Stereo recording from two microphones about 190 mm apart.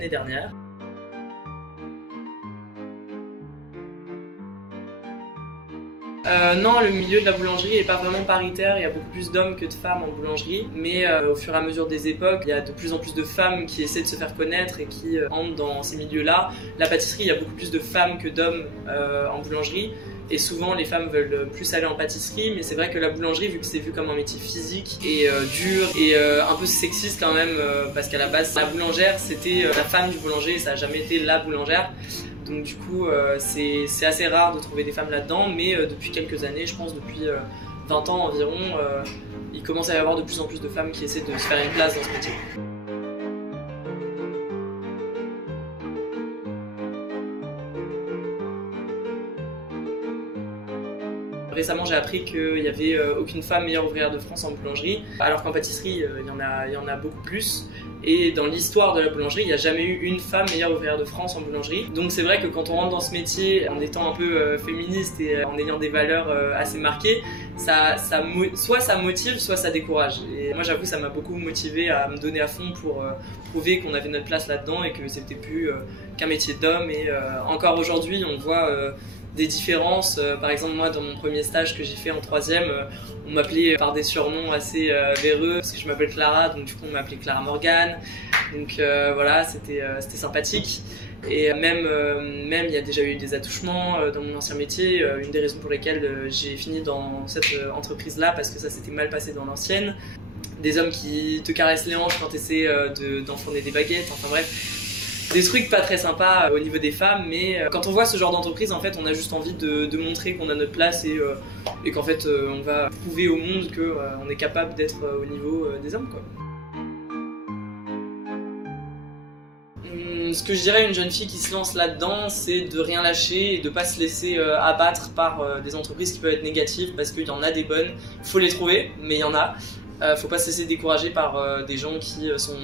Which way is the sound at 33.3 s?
55° right (ahead or behind).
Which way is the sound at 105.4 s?
55° right (ahead or behind).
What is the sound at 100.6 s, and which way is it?
A man's voice, 55° right (ahead or behind).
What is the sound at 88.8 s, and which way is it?
A man's voice, 55° right (ahead or behind).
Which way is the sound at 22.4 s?
55° right (ahead or behind).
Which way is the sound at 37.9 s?
55° right (ahead or behind).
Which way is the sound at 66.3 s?
55° right (ahead or behind).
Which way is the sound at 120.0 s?
20° right (ahead or behind).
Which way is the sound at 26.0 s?
55° right (ahead or behind).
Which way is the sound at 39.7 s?
55° right (ahead or behind).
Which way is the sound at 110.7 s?
55° right (ahead or behind).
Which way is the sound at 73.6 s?
55° right (ahead or behind).